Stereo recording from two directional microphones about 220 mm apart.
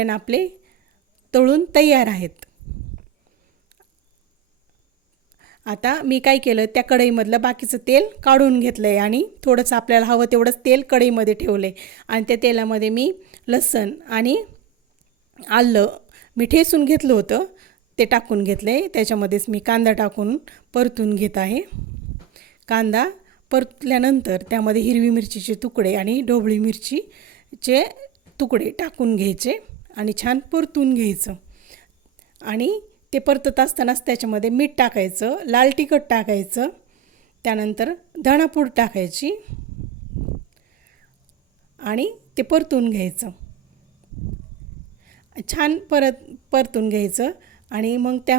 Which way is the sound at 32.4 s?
45° right (ahead or behind).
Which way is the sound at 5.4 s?
45° right (ahead or behind).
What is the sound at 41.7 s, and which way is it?
A woman's voice, 40° right (ahead or behind).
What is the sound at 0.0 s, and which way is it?
A woman's voice, 45° right (ahead or behind).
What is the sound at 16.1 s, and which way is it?
A woman's voice, 45° right (ahead or behind).